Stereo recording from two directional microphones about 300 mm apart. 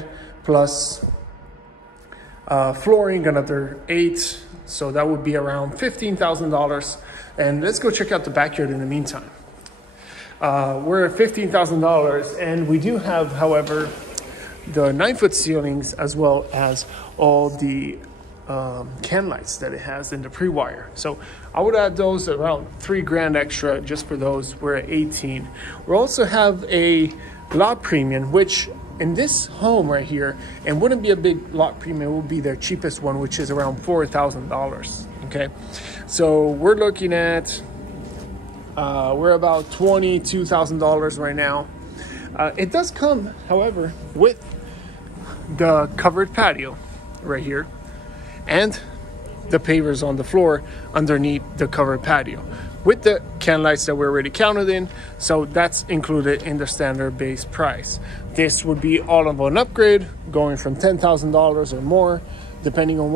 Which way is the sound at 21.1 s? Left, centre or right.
Centre.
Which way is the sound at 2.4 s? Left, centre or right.
Centre.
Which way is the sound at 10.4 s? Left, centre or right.
Centre.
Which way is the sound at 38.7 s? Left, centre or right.
Centre.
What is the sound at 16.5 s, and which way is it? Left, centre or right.
Speech, right.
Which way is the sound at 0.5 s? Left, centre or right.
Centre.